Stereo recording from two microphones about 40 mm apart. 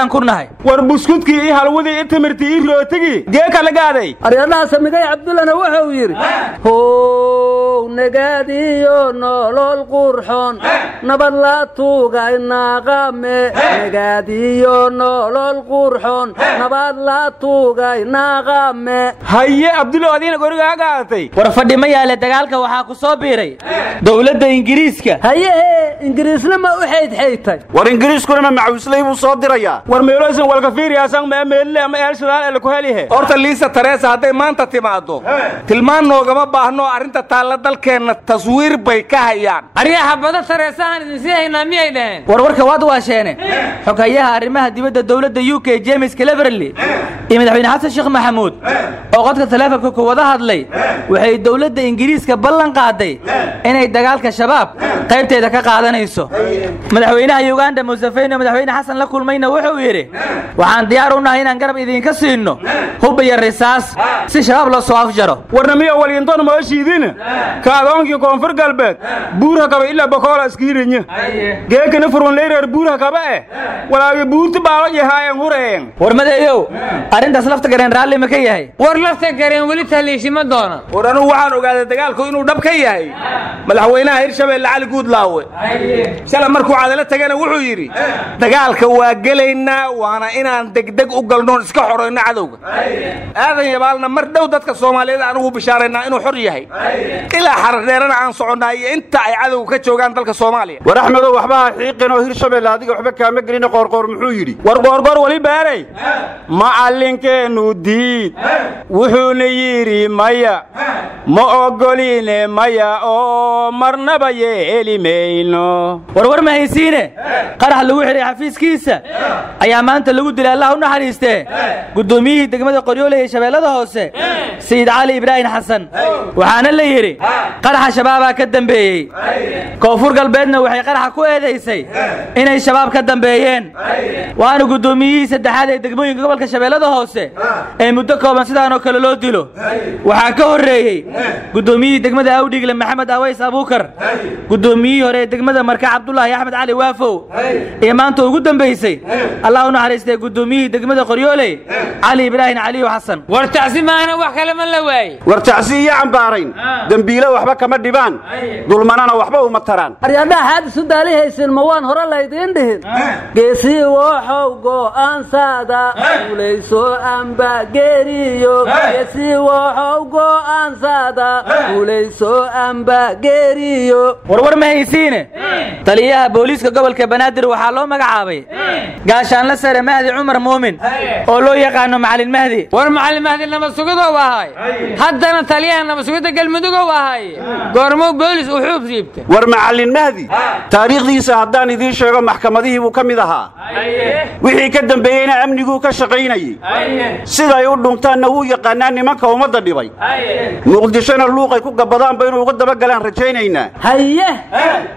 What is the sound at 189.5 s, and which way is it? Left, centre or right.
A man's voice, centre.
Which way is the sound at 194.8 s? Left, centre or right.
Left.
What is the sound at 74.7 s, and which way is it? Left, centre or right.
A man's voice, centre.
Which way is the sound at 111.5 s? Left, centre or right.
Centre.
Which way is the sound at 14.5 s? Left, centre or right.
Left.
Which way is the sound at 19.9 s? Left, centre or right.
Centre.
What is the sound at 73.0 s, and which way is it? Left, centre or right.
A man's voice, right.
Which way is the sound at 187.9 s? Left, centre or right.
Centre.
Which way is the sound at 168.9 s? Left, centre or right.
Left.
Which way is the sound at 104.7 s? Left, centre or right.
Centre.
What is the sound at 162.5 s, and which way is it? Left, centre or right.
A woman's voice, left.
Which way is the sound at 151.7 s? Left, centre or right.
Centre.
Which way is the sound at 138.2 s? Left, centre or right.
Centre.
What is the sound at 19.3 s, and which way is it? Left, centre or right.
A man's voice, centre.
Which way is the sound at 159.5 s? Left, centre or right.
Centre.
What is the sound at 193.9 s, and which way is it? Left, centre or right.
A man's voice, left.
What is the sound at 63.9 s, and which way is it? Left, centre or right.
A man's voice, centre.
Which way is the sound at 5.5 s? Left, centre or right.
Left.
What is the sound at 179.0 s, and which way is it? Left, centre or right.
A man's voice, centre.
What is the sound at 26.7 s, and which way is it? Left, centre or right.
A man's voice, centre.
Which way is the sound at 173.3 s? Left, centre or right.
Centre.